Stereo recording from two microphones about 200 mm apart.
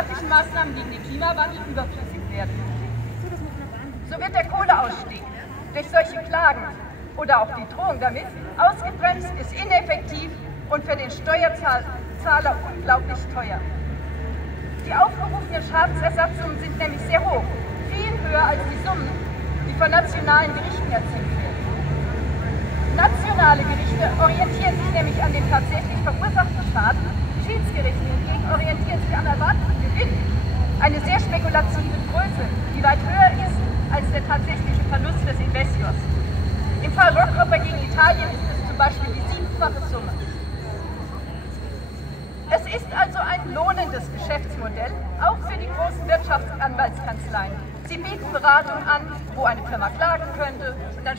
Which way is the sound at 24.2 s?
15° left (ahead or behind).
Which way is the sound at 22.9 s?
20° left (ahead or behind).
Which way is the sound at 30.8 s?
15° left (ahead or behind).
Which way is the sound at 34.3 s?
15° left (ahead or behind).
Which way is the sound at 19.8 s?
15° left (ahead or behind).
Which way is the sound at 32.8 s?
15° left (ahead or behind).